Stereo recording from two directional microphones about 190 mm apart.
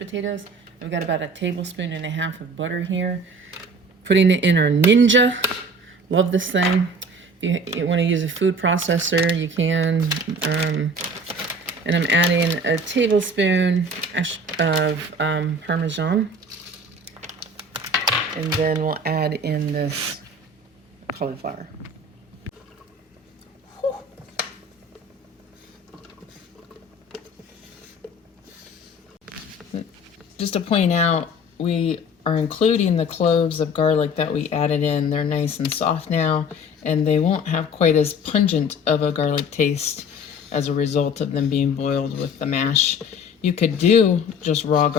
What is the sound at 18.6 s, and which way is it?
Speech, 45° right (ahead or behind).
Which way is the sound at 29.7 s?
35° left (ahead or behind).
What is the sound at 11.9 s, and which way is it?
Speech, 70° right (ahead or behind).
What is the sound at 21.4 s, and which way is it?
Speech, 40° right (ahead or behind).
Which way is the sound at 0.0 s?
75° right (ahead or behind).